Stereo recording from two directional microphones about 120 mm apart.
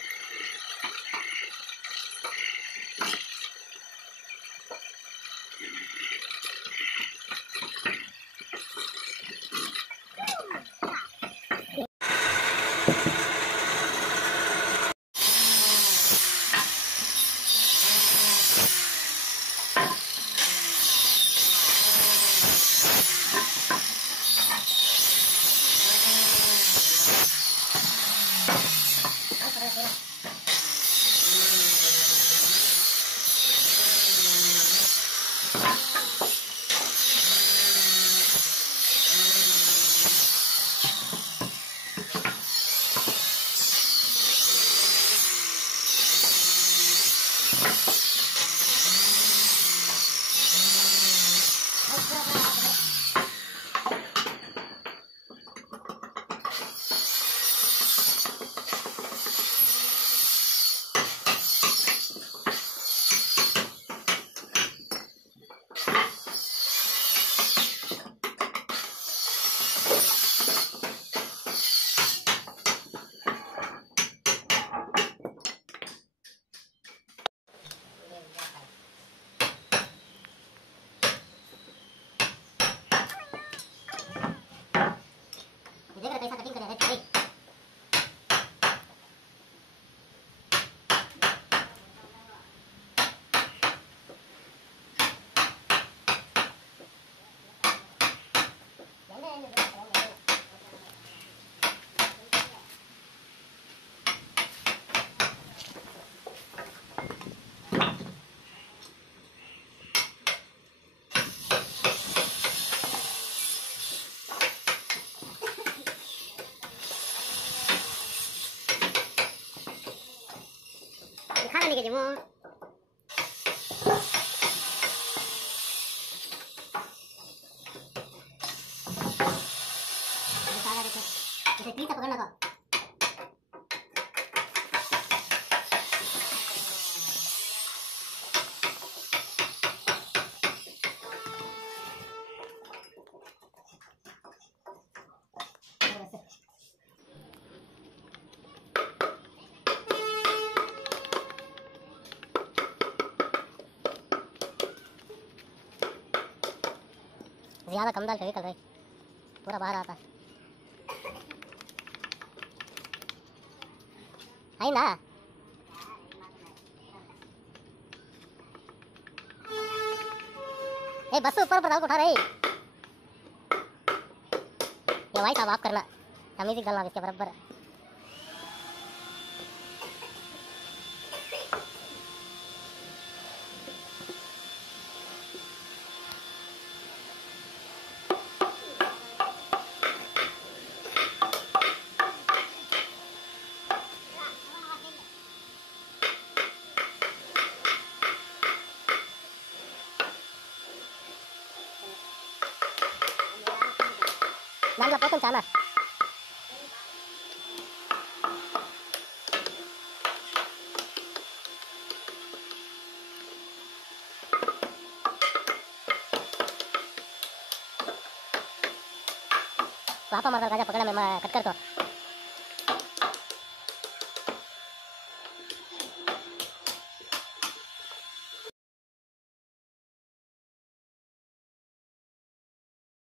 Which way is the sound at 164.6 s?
5° right (ahead or behind).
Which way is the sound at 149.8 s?
Centre (ahead or behind).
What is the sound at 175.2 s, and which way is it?
Speech, 5° right (ahead or behind).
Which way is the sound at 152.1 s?
Centre (ahead or behind).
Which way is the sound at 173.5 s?
Centre (ahead or behind).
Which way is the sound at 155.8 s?
25° left (ahead or behind).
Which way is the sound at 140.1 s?
5° right (ahead or behind).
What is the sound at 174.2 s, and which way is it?
Hands, 20° left (ahead or behind).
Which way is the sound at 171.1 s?
Centre (ahead or behind).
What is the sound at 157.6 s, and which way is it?
Speech, centre (ahead or behind).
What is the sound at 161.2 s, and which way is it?
Typing, centre (ahead or behind).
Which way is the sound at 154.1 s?
35° left (ahead or behind).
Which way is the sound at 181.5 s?
25° left (ahead or behind).